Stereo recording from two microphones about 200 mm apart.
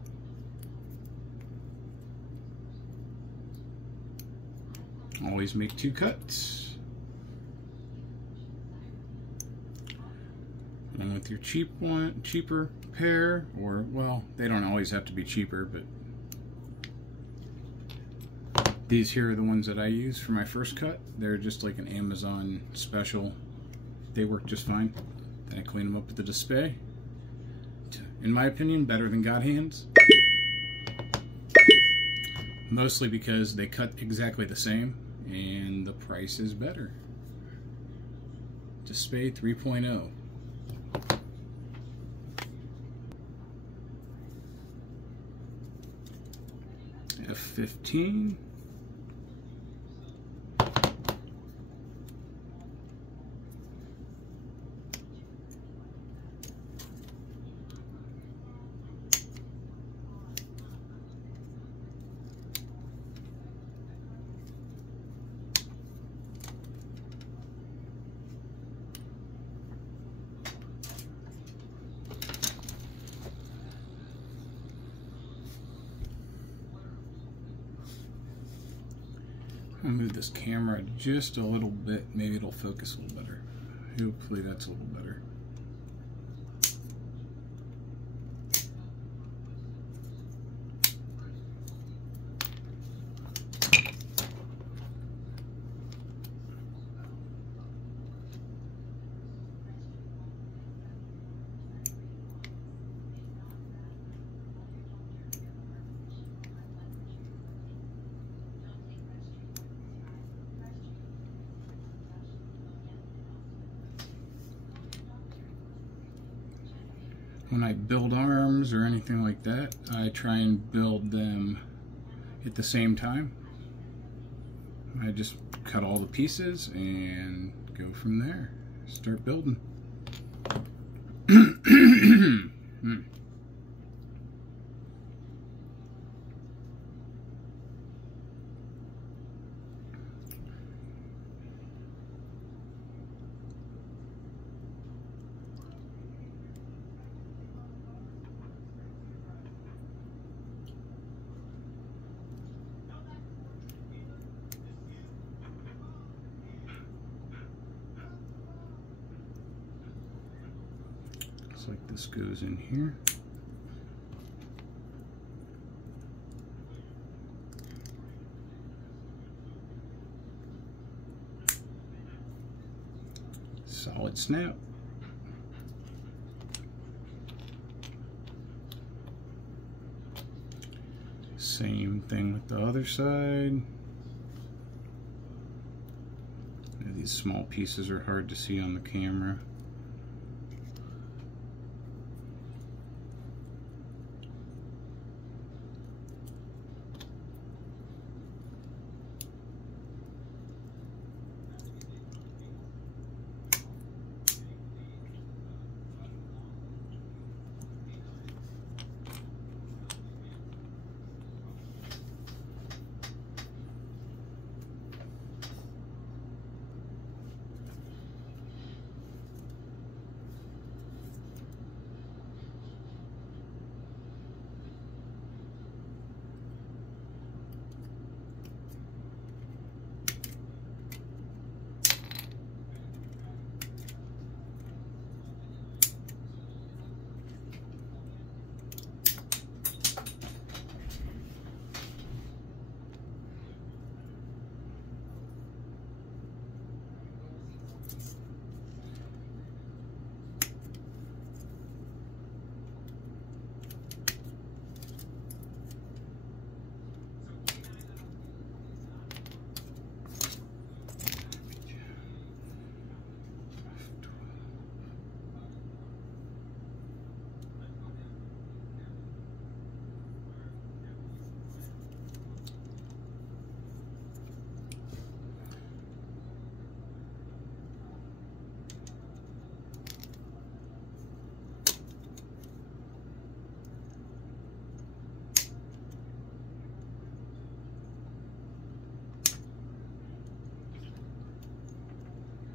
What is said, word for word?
Always make two cuts. And with your cheap one, cheaper pair, or well, they don't always have to be cheaper, but these here are the ones that I use for my first cut. They're just like an Amazon special. They work just fine. Then I clean them up with the display. In my opinion, better than God hands. Mostly because they cut exactly the same and the price is better. Display three point oh. F fifteen. I'll move this camera just a little bit, maybe it'll focus a little better. Hopefully that's a little better. When I build arms or anything like that, I try and build them at the same time. I just cut all the pieces and go from there. Start building. hmm. Like this goes in here. Solid snap. Same thing with the other side. Now, these small pieces are hard to see on the camera.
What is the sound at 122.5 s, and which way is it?
Speech, 65° right (ahead or behind).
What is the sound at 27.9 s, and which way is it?
Speech, 65° right (ahead or behind).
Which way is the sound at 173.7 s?
65° right (ahead or behind).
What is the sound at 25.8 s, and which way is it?
Speech, 65° right (ahead or behind).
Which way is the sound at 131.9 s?
55° right (ahead or behind).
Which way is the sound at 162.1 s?
65° right (ahead or behind).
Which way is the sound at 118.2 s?
60° right (ahead or behind).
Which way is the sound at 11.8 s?
65° right (ahead or behind).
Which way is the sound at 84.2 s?
65° right (ahead or behind).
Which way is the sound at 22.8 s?
65° right (ahead or behind).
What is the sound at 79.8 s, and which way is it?
Speech, 70° right (ahead or behind).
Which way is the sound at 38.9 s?
65° right (ahead or behind).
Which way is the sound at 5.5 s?
55° right (ahead or behind).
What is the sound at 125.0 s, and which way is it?
Speech, 65° right (ahead or behind).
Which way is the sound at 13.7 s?
65° right (ahead or behind).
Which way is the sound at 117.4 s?
60° right (ahead or behind).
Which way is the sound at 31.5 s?
Centre (ahead or behind).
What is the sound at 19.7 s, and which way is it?
Speech, 65° right (ahead or behind).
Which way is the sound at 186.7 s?
65° right (ahead or behind).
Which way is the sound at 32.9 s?
65° right (ahead or behind).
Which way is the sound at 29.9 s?
Centre (ahead or behind).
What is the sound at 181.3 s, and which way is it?
Speech, 60° right (ahead or behind).